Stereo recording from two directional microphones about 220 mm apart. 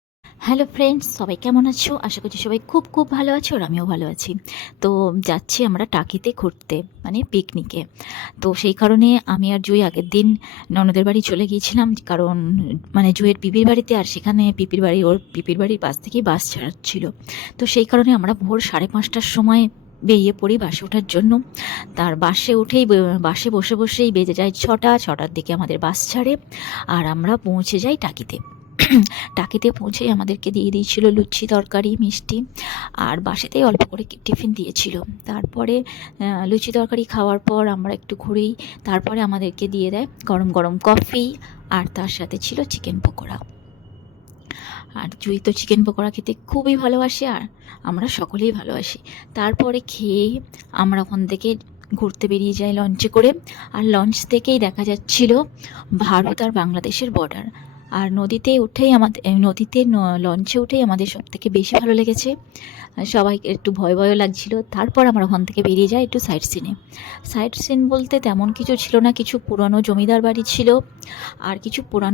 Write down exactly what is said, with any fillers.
Hello friends, সবাই কেমন আছো? আশা করছি সবাই খুব খুব ভালো আছো, আর আমিও ভালো আছি। তো যাচ্ছি আমরা টাকিতে ঘুরতে, মানে পিকনিকে। তো সেই কারণে আমি আর জুই আগের দিন ননদের বাড়ি চলে গিয়েছিলাম, কারণ মানে জুইয়ের পিপির বাড়িতে, আর সেখানে পিপির বাড়ি ওর পিপির বাড়ির পাশ থেকেই বাস ছাড়ছিল। তো সেই কারণে আমরা ভোর সাড়ে পাঁচটার সময় বেরিয়ে পড়ি বাসে ওঠার জন্য। তার বাসে উঠেই বাসে বসে বসেই বেজে যায় ছটা ছটার দিকে আমাদের বাস ছাড়ে, আর আমরা পৌঁছে যাই টাকিতে। টাকিতে পৌঁছেই আমাদেরকে দিয়ে দিয়েছিল লুচি, তরকারি, মিষ্টি, আর বাসেতেই অল্প করে টিফিন দিয়েছিল। তারপরে লুচি তরকারি খাওয়ার পর আমরা একটু ঘুরেই তারপরে আমাদেরকে দিয়ে দেয় গরম গরম কফি, আর তার সাথে ছিল চিকেন পকোড়া। আর জুই তো চিকেন পকোড়া খেতে খুবই ভালোবাসে, আর আমরা সকলেই ভালোবাসি। তারপরে খেয়ে আমরা ওখান থেকে ঘুরতে বেরিয়ে যাই লঞ্চে করে, আর লঞ্চ থেকেই দেখা যাচ্ছিল ভারত আর বাংলাদেশের বর্ডার। আর নদীতে উঠেই আমাদের নদীতে লঞ্চে উঠেই আমাদের সব থেকে বেশি ভালো লেগেছে। সবাই একটু ভয় ভয়ও লাগছিল। তারপর আমরা ওখান থেকে বেরিয়ে যাই একটু সাইট সিনে। সাইট সিন বলতে তেমন কিছু ছিল না, কিছু পুরনো জমিদার বাড়ি ছিল, আর কিছু পুরানো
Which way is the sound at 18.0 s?
50° left (ahead or behind).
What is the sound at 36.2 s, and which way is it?
Speech, 45° left (ahead or behind).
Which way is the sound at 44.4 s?
45° left (ahead or behind).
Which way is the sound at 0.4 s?
45° left (ahead or behind).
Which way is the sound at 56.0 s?
50° left (ahead or behind).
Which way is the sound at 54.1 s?
45° left (ahead or behind).